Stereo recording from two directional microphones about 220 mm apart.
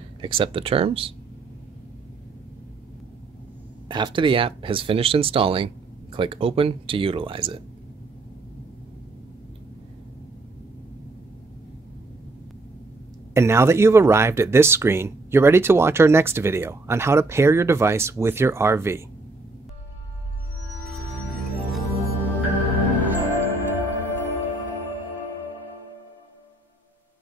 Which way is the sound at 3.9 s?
20° right (ahead or behind).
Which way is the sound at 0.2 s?
25° right (ahead or behind).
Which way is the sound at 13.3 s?
10° right (ahead or behind).